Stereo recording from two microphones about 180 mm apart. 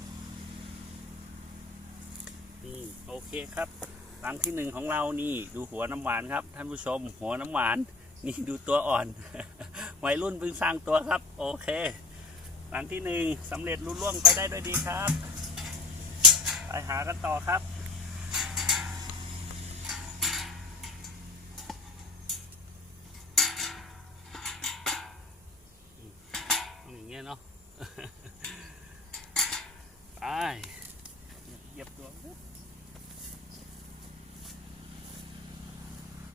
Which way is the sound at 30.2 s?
Centre (ahead or behind).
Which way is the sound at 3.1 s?
5° right (ahead or behind).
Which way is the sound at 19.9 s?
Centre (ahead or behind).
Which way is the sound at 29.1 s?
Centre (ahead or behind).